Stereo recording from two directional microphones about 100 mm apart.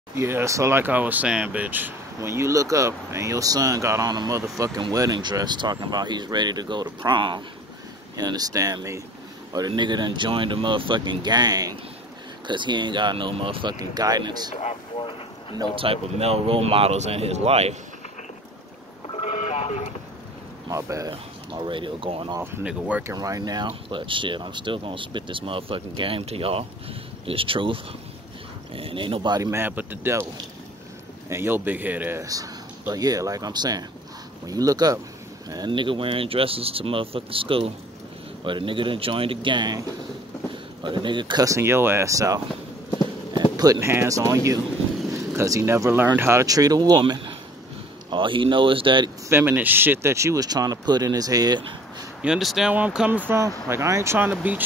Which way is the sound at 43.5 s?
40° right (ahead or behind).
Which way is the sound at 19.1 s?
90° left.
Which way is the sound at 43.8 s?
25° right (ahead or behind).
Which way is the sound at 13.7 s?
40° right (ahead or behind).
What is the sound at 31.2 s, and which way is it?
A man's voice, 25° right (ahead or behind).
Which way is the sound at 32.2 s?
35° right (ahead or behind).